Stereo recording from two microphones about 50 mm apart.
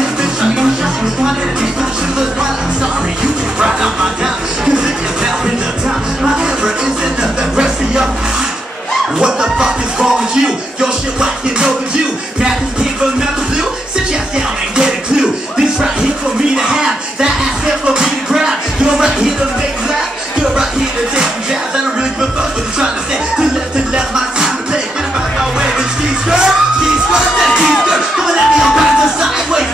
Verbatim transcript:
What the fuck is wrong with you? Your shit whack is overdue. Path is pink but never blue. Sit your ass down and get a clue. This right here for me to have, that ass there for me to grab. You're right here to make me laugh. You're right here to take some jabs. I don't really give a fuck what you're trying to say. To left to left, my time to play. Get about your way with ski skirt, ski skirt, that ski skirt. Coming at me on back to sideways.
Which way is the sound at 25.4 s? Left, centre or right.
Centre.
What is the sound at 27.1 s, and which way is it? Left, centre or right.
Music, centre.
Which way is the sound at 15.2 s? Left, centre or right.
Centre.